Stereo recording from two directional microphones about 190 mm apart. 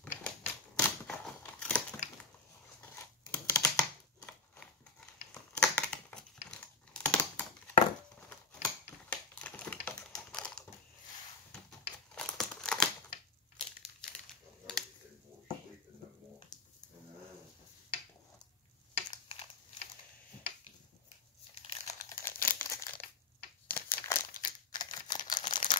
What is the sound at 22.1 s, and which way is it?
Crumpling, 15° left (ahead or behind).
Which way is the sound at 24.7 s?
20° left (ahead or behind).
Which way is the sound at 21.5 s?
30° left (ahead or behind).